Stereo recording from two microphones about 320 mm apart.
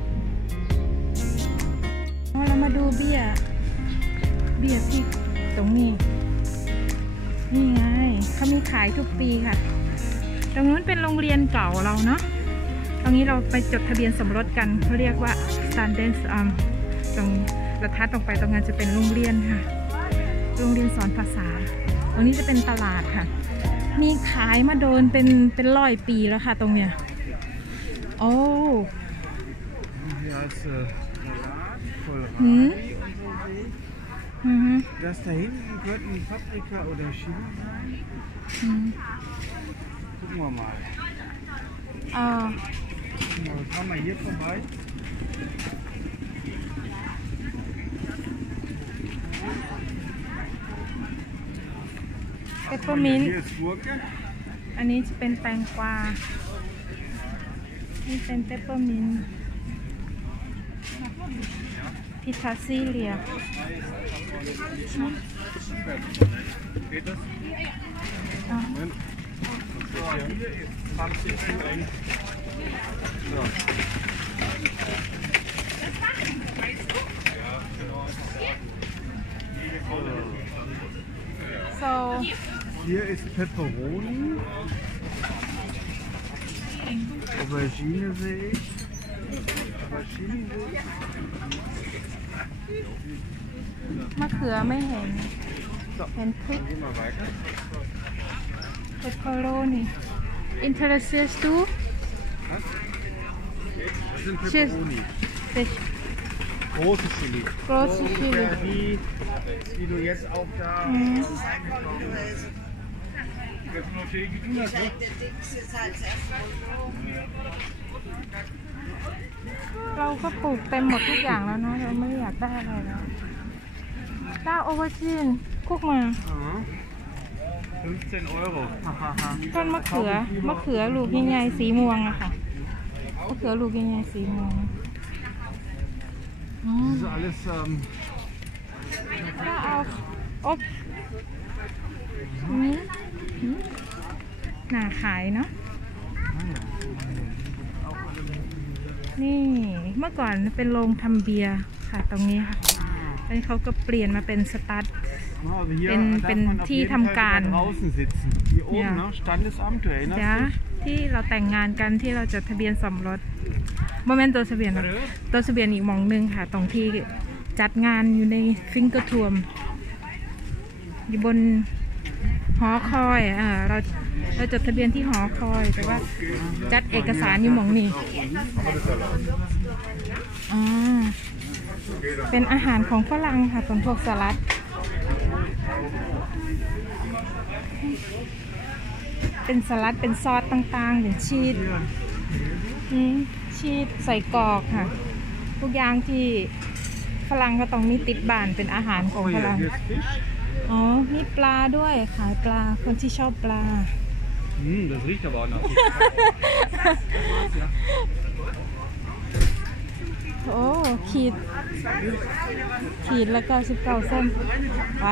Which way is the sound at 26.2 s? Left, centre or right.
Right.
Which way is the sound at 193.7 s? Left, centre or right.
Centre.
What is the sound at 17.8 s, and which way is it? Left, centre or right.
Speech, centre.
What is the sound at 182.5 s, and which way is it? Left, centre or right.
Speech, centre.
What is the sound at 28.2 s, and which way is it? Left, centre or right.
Speech, right.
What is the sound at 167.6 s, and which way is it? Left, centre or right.
Speech, centre.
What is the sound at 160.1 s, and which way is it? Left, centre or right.
Speech, centre.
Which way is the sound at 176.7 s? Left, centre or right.
Centre.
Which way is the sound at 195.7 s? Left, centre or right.
Centre.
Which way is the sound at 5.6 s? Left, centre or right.
Right.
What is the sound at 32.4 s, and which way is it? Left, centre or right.
Speech, right.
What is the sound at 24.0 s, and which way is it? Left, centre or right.
Speech, centre.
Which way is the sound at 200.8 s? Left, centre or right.
Right.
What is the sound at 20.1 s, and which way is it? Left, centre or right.
Music, centre.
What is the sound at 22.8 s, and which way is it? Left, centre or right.
Speech, centre.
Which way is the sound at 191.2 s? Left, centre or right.
Centre.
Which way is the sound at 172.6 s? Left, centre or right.
Centre.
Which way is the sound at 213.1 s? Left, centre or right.
Centre.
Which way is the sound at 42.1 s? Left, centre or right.
Centre.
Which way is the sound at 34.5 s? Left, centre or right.
Centre.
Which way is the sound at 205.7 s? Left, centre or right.
Centre.